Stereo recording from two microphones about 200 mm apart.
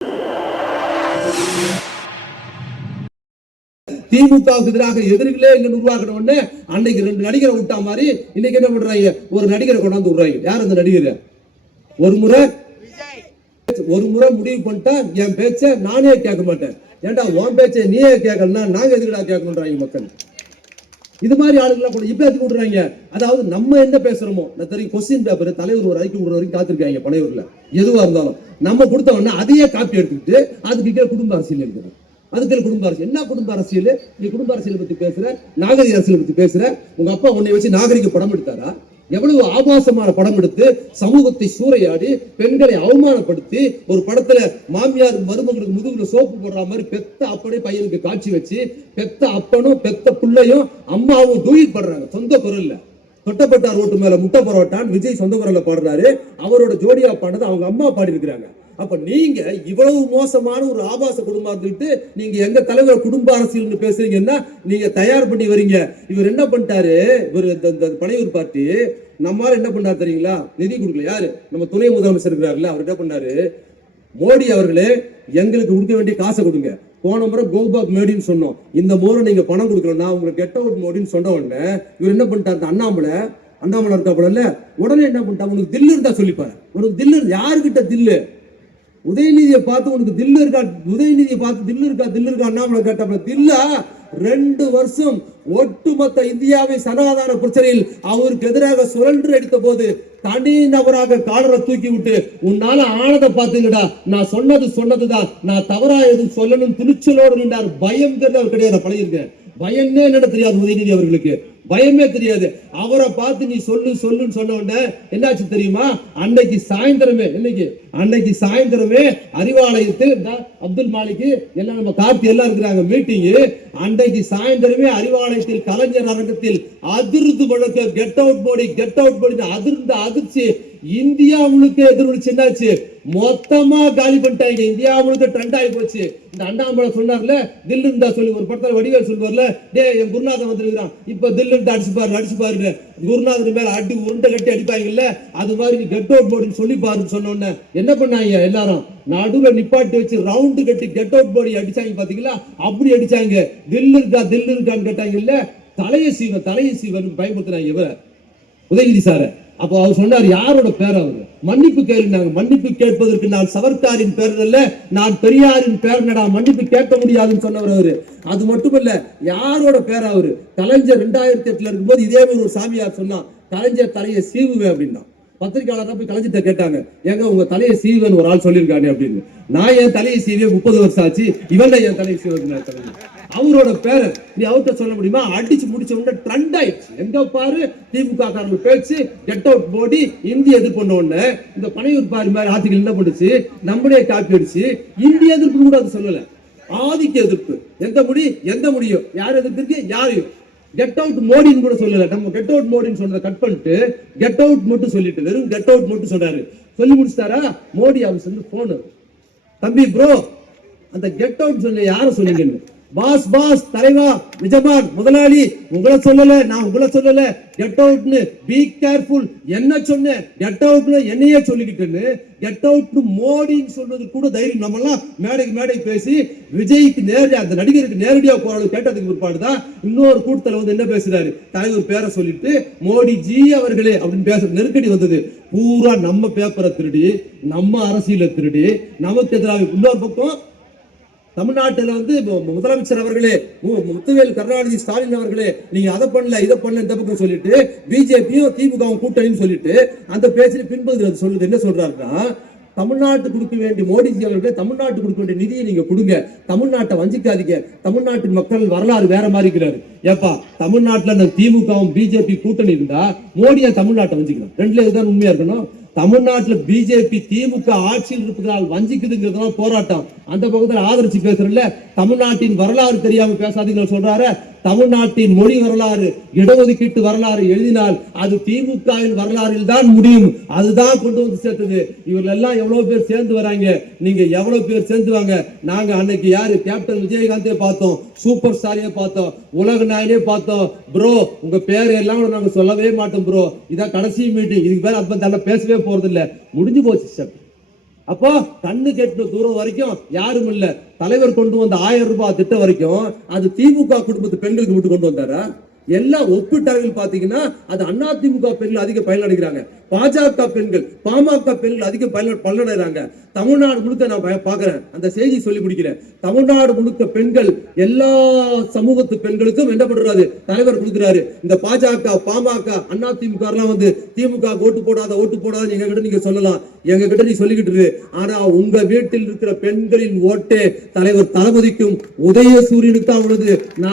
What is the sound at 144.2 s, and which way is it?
A man's voice, 40° right (ahead or behind).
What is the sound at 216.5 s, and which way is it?
A man's voice, 55° right (ahead or behind).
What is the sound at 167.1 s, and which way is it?
A man's voice, 50° right (ahead or behind).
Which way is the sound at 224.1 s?
50° right (ahead or behind).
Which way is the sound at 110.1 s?
45° right (ahead or behind).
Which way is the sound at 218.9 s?
50° right (ahead or behind).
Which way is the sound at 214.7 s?
45° right (ahead or behind).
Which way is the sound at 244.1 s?
50° right (ahead or behind).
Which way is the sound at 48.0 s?
50° right (ahead or behind).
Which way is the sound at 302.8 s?
50° right (ahead or behind).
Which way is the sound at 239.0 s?
45° right (ahead or behind).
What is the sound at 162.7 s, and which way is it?
A man's voice, 40° right (ahead or behind).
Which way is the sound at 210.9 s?
50° right (ahead or behind).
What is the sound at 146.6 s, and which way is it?
A man's voice, 45° right (ahead or behind).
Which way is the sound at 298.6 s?
30° right (ahead or behind).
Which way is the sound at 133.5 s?
40° right (ahead or behind).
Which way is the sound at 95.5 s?
55° right (ahead or behind).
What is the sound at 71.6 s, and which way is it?
A man's voice, 60° right (ahead or behind).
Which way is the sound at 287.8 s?
25° right (ahead or behind).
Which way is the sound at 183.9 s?
50° right (ahead or behind).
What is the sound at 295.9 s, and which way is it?
A man's voice, 35° right (ahead or behind).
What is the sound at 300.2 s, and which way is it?
A man's voice, 40° right (ahead or behind).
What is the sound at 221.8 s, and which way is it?
A man's voice, 50° right (ahead or behind).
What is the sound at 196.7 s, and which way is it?
A man's voice, 55° right (ahead or behind).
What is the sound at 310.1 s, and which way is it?
A man's voice, 50° right (ahead or behind).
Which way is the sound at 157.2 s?
40° right (ahead or behind).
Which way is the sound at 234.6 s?
50° right (ahead or behind).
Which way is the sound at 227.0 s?
50° right (ahead or behind).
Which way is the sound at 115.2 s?
45° right (ahead or behind).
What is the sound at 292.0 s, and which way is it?
A man's voice, 45° right (ahead or behind).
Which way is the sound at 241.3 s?
55° right (ahead or behind).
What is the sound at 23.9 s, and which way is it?
A man's voice, 45° right (ahead or behind).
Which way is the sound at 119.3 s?
45° right (ahead or behind).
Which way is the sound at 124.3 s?
45° right (ahead or behind).